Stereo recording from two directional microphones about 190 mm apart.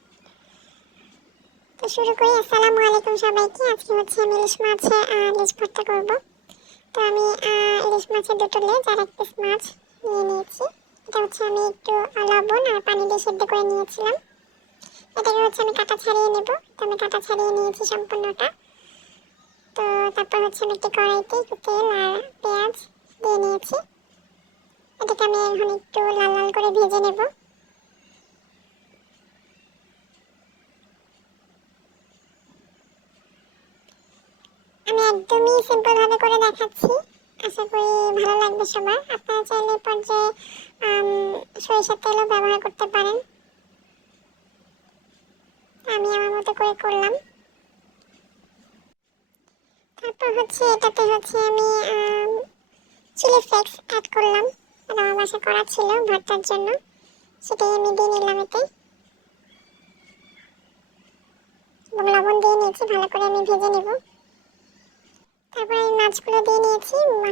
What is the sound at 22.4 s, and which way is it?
Babbling, 30° right (ahead or behind).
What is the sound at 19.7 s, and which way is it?
A child's voice, 35° right (ahead or behind).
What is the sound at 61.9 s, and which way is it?
Speech, 25° right (ahead or behind).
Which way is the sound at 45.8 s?
30° right (ahead or behind).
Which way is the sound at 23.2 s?
30° right (ahead or behind).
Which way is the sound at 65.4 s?
35° right (ahead or behind).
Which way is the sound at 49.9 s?
35° right (ahead or behind).